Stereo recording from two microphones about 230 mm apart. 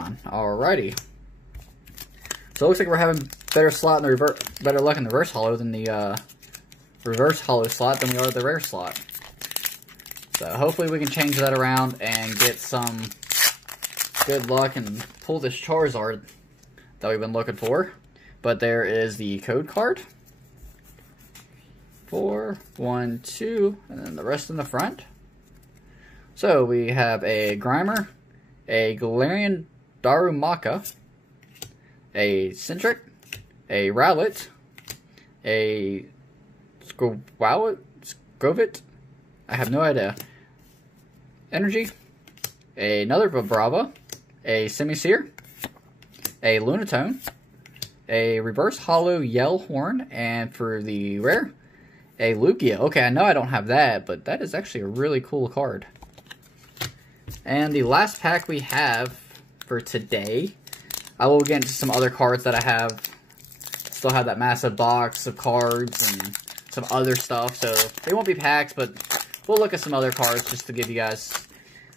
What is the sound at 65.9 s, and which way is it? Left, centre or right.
Crumpling, centre.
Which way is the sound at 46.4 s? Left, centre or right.
Centre.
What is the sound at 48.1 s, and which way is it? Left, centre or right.
Speech, centre.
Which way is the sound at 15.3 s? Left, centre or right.
Centre.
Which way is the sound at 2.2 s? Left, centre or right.
Centre.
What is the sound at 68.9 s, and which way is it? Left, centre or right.
Speech, centre.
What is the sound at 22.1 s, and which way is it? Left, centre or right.
Speech, centre.